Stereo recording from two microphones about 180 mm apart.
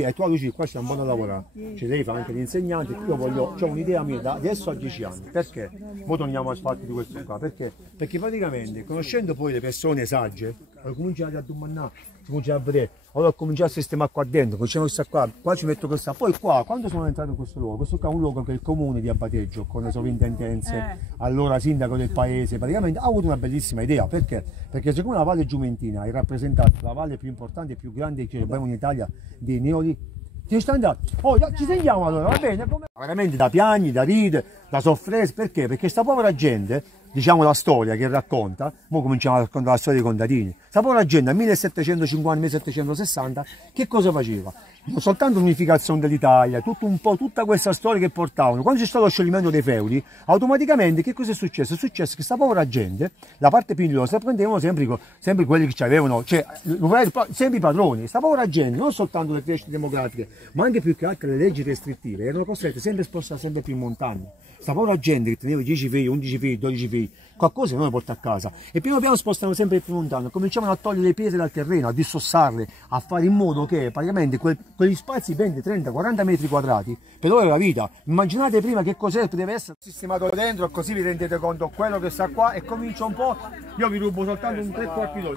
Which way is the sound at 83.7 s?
65° right (ahead or behind).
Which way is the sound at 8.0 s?
40° left (ahead or behind).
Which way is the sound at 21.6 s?
20° right (ahead or behind).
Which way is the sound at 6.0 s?
10° left (ahead or behind).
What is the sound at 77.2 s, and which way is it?
Speech, 35° right (ahead or behind).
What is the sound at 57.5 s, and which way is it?
Speech, 5° right (ahead or behind).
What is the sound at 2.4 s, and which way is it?
Speech, 50° right (ahead or behind).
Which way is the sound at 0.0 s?
45° right (ahead or behind).